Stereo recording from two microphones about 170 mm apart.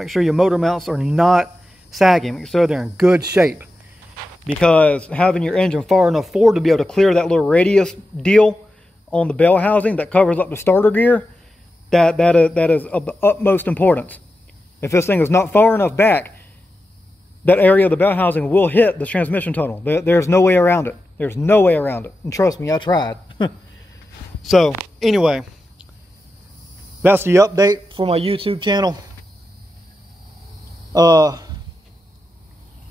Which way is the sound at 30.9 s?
25° right (ahead or behind).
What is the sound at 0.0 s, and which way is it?
Speech, centre (ahead or behind).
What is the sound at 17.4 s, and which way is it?
A man's voice, 10° left (ahead or behind).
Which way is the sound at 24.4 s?
Centre (ahead or behind).